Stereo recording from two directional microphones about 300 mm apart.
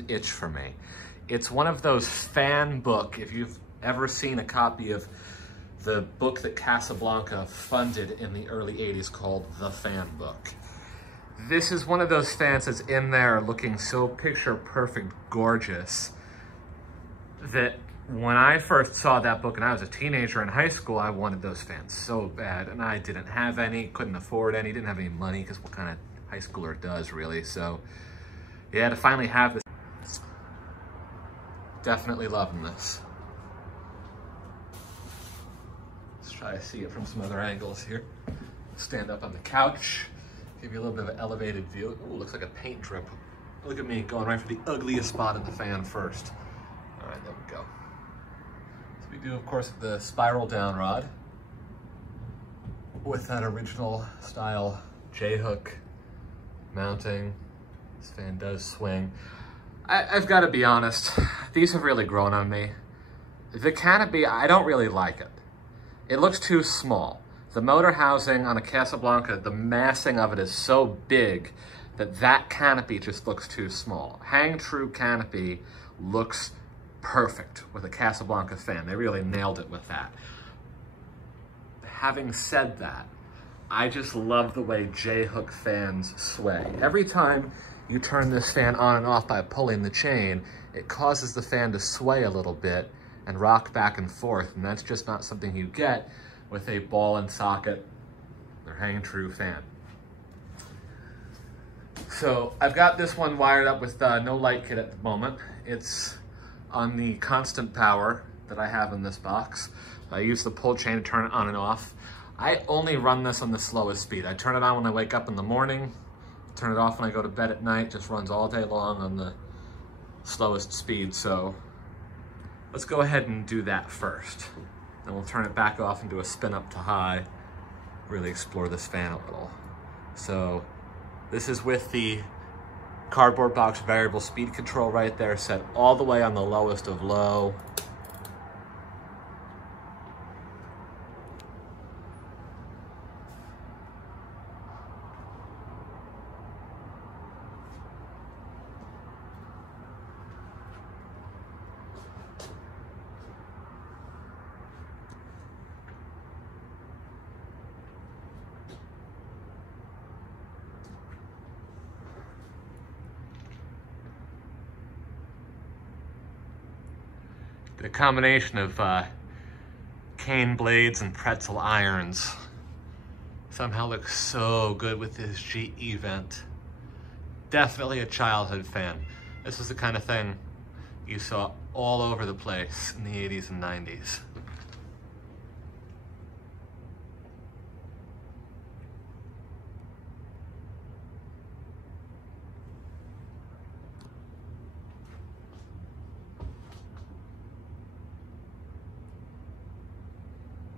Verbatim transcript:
itch for me. It's one of those fan book, if you've ever seen a copy of the book that Casablanca funded in the early eighties called The Fan Book. This is one of those fans that's in there looking so picture perfect gorgeous that when I first saw that book and I was a teenager in high school, I wanted those fans so bad, and I didn't have any, couldn't afford any, didn't have any money, because what kind of high schooler does really? So yeah, to finally have this, definitely loving this. Let's try to see it from some other angles here. Stand up on the couch, give you a little bit of an elevated view. Ooh, looks like a paint drip. Look at me going right for the ugliest spot in the fan first. All right, there we go. So we do, of course, the spiral down rod with that original style J-hook mounting. This fan does swing. I, I've got to be honest, these have really grown on me. The canopy, I don't really like it. It looks too small. The motor housing on a Casablanca, the massing of it is so big that that canopy just looks too small. Hang True canopy looks perfect with a Casablanca fan. They really nailed it with that. Having said that, I just love the way J-hook fans sway. Every time you turn this fan on and off by pulling the chain, it causes the fan to sway a little bit and rock back and forth, and that's just not something you get with a ball and socket or Hang True fan. So I've got this one wired up with uh, no light kit at the moment. It's on the constant power that I have in this box. I use the pull chain to turn it on and off. I only run this on the slowest speed. I turn it on when I wake up in the morning, turn it off when I go to bed at night. Just runs all day long on the slowest speed. So let's go ahead and do that first. Then we'll turn it back off and do a spin up to high, really explore this fan a little. So this is with the cardboard box variable speed control right there, set all the way on the lowest of low. The combination of uh, cane blades and pretzel irons somehow looks so good with this G E vent. Definitely a childhood fan. This is the kind of thing you saw all over the place in the eighties and nineties.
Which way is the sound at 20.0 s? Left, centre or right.
Centre.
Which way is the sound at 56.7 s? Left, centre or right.
Centre.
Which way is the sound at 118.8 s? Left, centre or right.
Centre.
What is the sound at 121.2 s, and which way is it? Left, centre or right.
Speech, centre.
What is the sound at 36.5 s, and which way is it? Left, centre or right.
Speech, centre.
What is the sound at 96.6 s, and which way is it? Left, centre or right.
Speech, centre.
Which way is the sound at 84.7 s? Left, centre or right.
Centre.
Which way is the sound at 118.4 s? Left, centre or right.
Left.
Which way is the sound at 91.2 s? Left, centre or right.
Centre.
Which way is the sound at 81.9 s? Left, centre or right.
Centre.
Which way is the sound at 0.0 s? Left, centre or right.
Centre.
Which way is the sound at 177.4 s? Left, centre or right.
Centre.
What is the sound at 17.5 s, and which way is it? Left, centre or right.
Speech, centre.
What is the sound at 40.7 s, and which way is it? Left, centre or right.
Speech, centre.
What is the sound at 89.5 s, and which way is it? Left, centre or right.
Speech, centre.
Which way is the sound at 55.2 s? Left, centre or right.
Centre.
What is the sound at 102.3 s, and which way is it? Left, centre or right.
Speech, centre.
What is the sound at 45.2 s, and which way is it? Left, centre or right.
Speech, centre.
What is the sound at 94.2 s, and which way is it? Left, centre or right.
Speech, centre.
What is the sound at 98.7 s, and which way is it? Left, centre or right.
Speech, centre.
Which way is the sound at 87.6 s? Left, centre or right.
Centre.